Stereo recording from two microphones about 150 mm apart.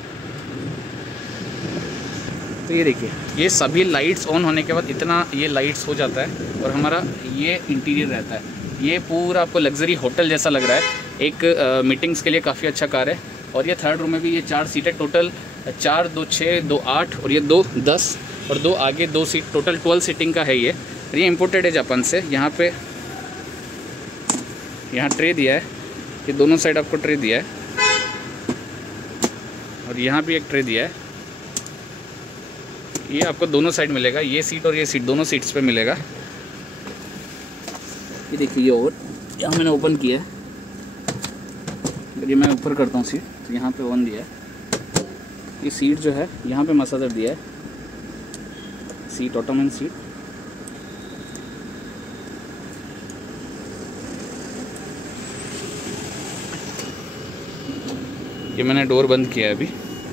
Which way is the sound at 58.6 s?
10° right (ahead or behind).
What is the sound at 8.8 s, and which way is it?
Speech, centre (ahead or behind).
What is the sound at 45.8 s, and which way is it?
Speech, 30° left (ahead or behind).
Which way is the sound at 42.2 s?
15° left (ahead or behind).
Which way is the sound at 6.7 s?
5° left (ahead or behind).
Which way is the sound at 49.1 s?
40° left (ahead or behind).